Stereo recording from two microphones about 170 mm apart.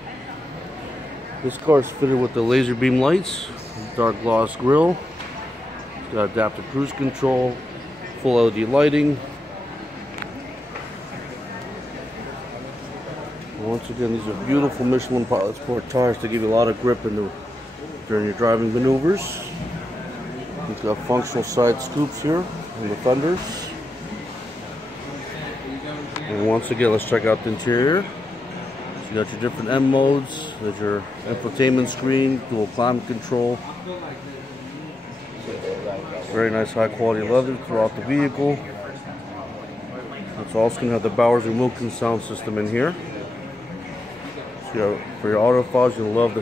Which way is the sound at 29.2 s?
25° left (ahead or behind).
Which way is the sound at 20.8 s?
15° right (ahead or behind).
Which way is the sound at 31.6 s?
25° left (ahead or behind).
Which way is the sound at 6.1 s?
15° right (ahead or behind).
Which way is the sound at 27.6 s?
25° left (ahead or behind).